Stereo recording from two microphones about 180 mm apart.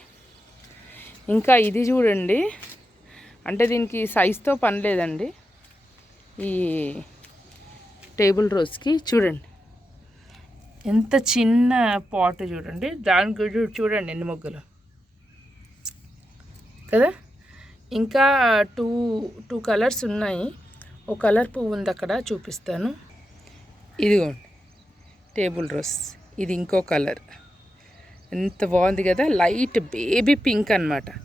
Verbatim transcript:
ఇంకా ఇది చూడండి, అంటే దీనికి సైజుతో పని లేదండి. ఈ టేబుల్ రోజ్కి చూడండి ఎంత చిన్న పాట్ చూడండి, దానికి చూడండి ఎన్ని మొగ్గలు కదా. ఇంకా టూ టూ కలర్స్ ఉన్నాయి. ఒక కలర్ పువ్వు ఉంది అక్కడ, చూపిస్తాను. ఇదిగోండి టేబుల్ రోజ్, ఇది ఇంకో కలర్. ఎంత బాగుంది కదా, లైట్ బేబీ పింక్ అన్నమాట.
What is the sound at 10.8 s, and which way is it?
Speech, 5° right (ahead or behind).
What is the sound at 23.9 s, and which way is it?
Speech, 5° left (ahead or behind).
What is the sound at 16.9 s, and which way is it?
A woman's voice, 10° right (ahead or behind).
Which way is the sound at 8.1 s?
20° left (ahead or behind).